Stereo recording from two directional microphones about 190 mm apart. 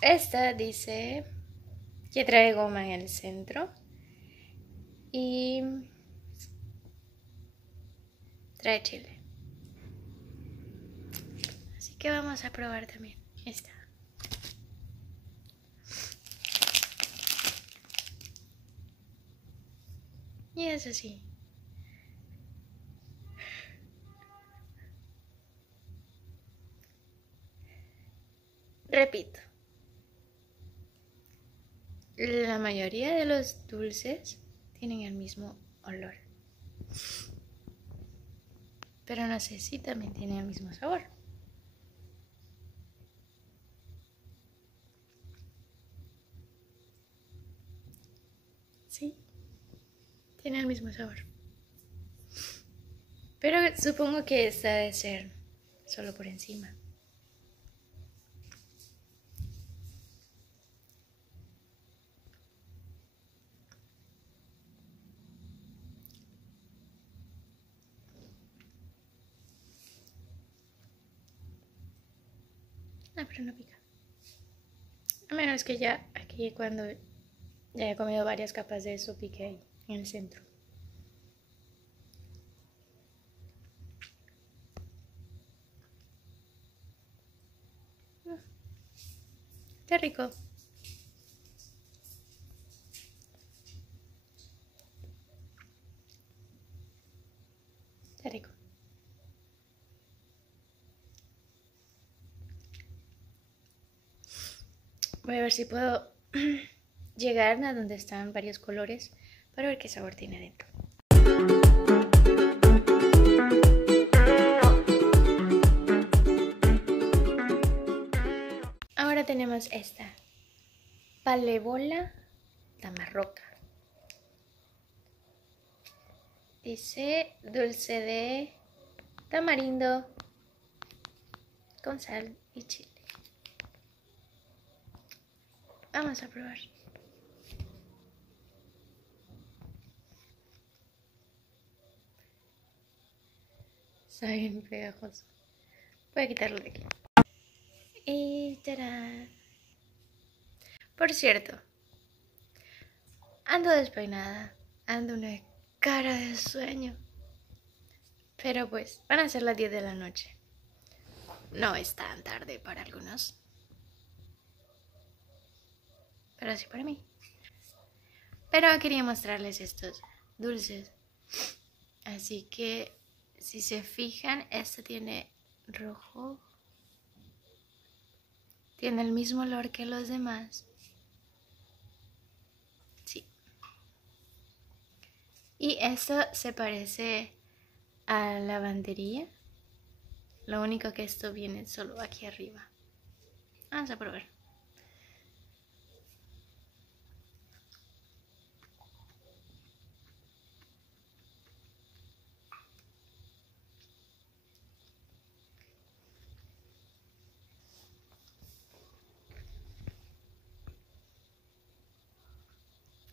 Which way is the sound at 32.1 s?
Centre (ahead or behind).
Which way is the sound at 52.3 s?
Centre (ahead or behind).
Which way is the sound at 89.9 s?
Centre (ahead or behind).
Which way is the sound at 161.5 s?
5° right (ahead or behind).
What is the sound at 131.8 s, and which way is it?
Speech, 5° right (ahead or behind).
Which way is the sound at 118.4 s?
Centre (ahead or behind).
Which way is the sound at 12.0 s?
Centre (ahead or behind).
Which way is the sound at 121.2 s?
5° right (ahead or behind).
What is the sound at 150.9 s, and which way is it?
A woman's voice, 5° right (ahead or behind).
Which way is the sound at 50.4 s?
Centre (ahead or behind).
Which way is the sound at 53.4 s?
5° right (ahead or behind).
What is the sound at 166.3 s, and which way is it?
Speech, 10° right (ahead or behind).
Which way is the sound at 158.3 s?
5° right (ahead or behind).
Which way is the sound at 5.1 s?
Centre (ahead or behind).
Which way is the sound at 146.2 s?
5° right (ahead or behind).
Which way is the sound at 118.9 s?
Centre (ahead or behind).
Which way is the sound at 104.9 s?
5° right (ahead or behind).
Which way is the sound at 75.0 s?
Centre (ahead or behind).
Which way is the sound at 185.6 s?
5° right (ahead or behind).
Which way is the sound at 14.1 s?
15° left (ahead or behind).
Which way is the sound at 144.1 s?
5° right (ahead or behind).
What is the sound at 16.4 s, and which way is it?
Crumpling, 35° left (ahead or behind).